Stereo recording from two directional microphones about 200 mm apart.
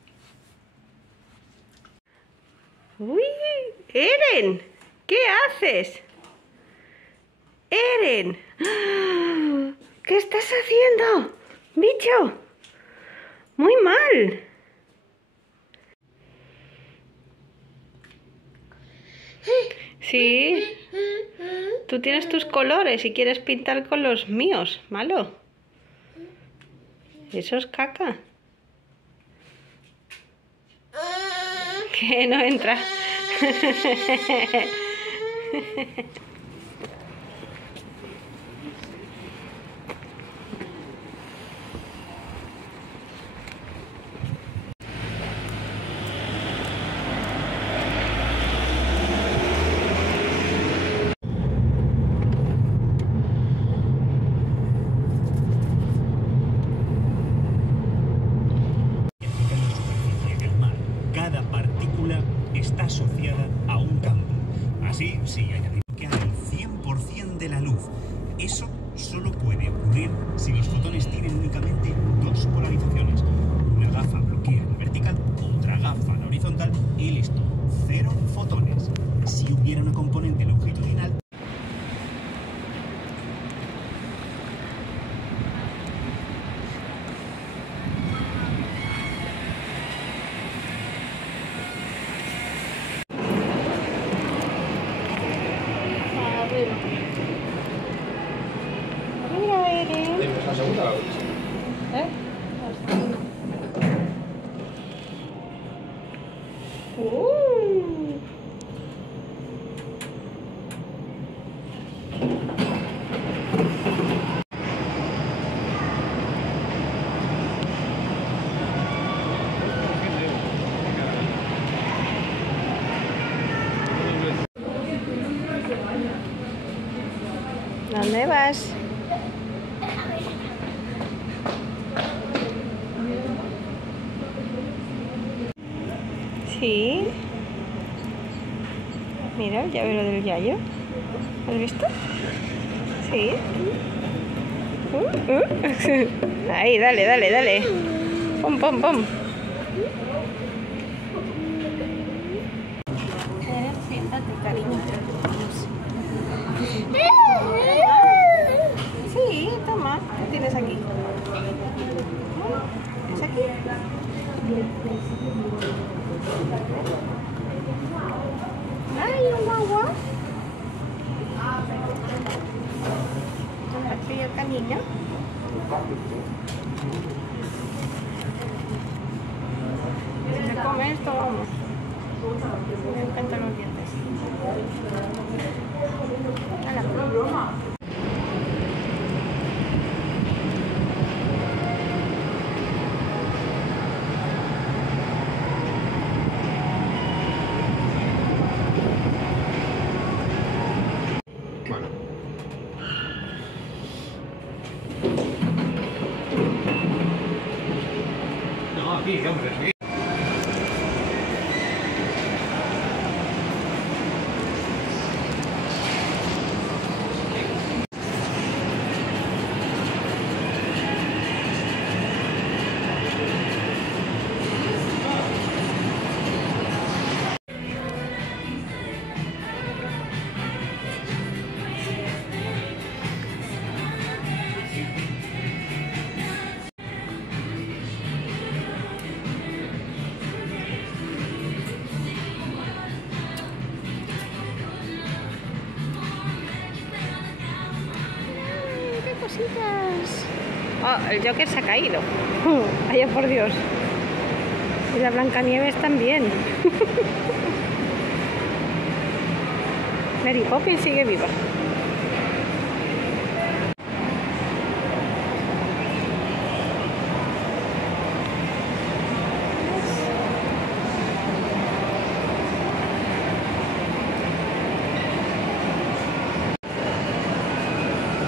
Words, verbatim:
Uy, Eren, ¿qué haces? Eren, ¿qué estás haciendo? Bicho, muy mal. Sí, tú tienes tus colores y quieres pintar con los míos, malo. Eso es caca. Que no entra. Cada partícula está asociada a un campo. Así, si añadimos que hay el cien por cien de la luz, eso solo puede ocurrir si los fotones tienen únicamente dos polarizaciones. Una gafa bloquea la vertical, otra gafa la horizontal, y listo, cero fotones. Si hubiera una componente longitudinal, mira, Eren. La segunda la última. ¿Eh? Uh. ¿Dónde vas? Sí. Mira el llavero del Yayo. ¿Has visto? Sí. Uh, uh. Ahí, dale, dale, dale. Pum, pum, pum. Siéntate, cariño. Sí, toma. ¿Qué tienes aquí? ¿Es aquí? ¡Ay, un agua! ¿Aquí el camino? Si se come esto, vamos. Me encantan los dientes. ¡Hala! Sí, hombre, sí. Oh, el Joker se ha caído. Ay, por Dios. Y la Blancanieves también. Mary Poppins sigue viva.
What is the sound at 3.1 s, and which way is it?
A woman's voice, 5° left (ahead or behind).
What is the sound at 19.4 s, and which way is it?
Speech, 5° right (ahead or behind).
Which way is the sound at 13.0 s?
5° left (ahead or behind).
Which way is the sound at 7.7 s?
5° left (ahead or behind).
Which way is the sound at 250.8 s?
15° left (ahead or behind).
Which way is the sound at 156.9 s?
50° left (ahead or behind).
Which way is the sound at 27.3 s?
Centre (ahead or behind).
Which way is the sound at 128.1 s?
15° left (ahead or behind).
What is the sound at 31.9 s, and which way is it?
Speech, centre (ahead or behind).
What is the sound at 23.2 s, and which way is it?
Speech, centre (ahead or behind).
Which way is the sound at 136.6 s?
Centre (ahead or behind).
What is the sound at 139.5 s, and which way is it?
Speech, centre (ahead or behind).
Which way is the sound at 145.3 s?
Centre (ahead or behind).